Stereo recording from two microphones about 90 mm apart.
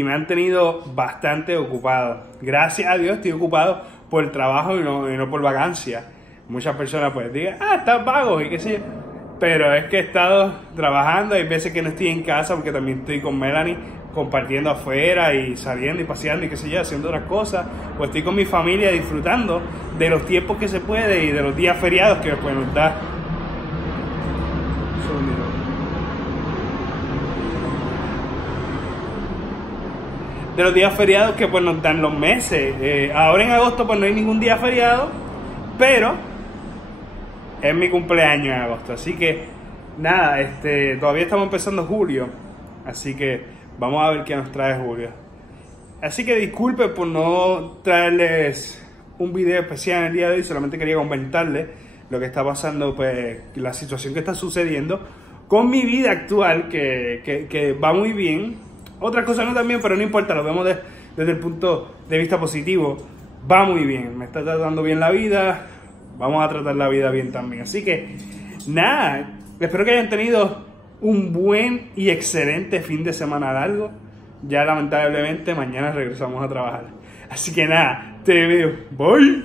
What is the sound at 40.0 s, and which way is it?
Speech, 20° left (ahead or behind).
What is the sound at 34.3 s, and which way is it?
A man's voice, 20° left (ahead or behind).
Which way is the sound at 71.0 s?
20° left (ahead or behind).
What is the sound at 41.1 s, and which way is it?
A man's voice, 5° left (ahead or behind).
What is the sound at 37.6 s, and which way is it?
A man's voice, 15° left (ahead or behind).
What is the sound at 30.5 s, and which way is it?
A man's voice, 10° left (ahead or behind).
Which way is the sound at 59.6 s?
10° left (ahead or behind).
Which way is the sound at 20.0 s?
10° left (ahead or behind).